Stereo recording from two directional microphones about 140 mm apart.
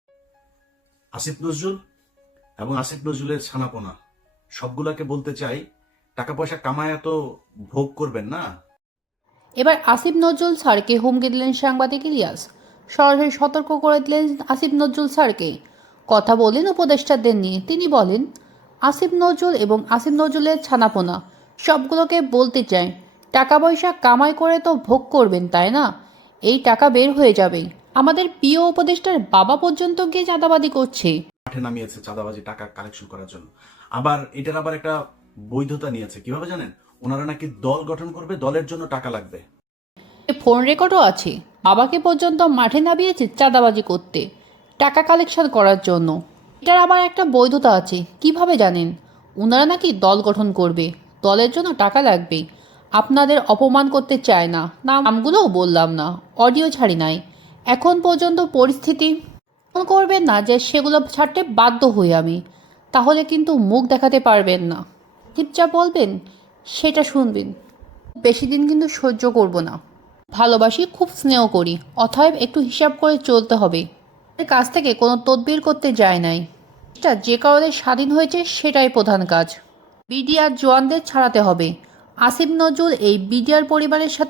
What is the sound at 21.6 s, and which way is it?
A woman's voice, 20° right (ahead or behind).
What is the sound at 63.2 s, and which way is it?
A woman's voice, 30° right (ahead or behind).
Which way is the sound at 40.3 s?
40° right (ahead or behind).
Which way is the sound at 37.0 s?
10° left (ahead or behind).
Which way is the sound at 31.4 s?
5° left (ahead or behind).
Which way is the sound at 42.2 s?
35° right (ahead or behind).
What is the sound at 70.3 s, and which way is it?
A woman's voice, 45° right (ahead or behind).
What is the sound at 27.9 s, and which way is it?
A woman's voice, 40° right (ahead or behind).